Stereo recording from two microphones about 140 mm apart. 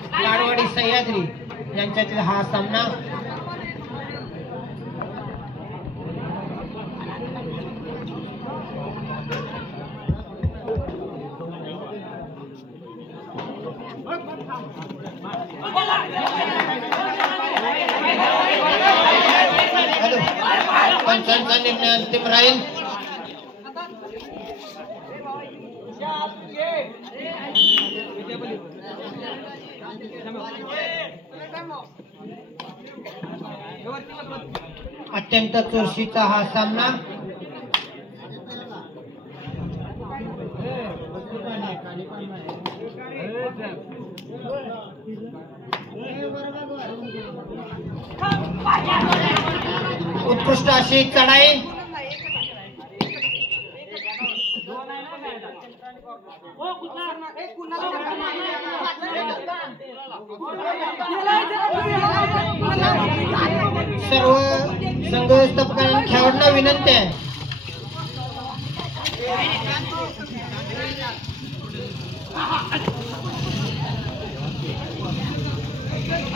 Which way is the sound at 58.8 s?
15° right (ahead or behind).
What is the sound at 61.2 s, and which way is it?
Chatter, 15° right (ahead or behind).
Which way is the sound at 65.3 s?
20° right (ahead or behind).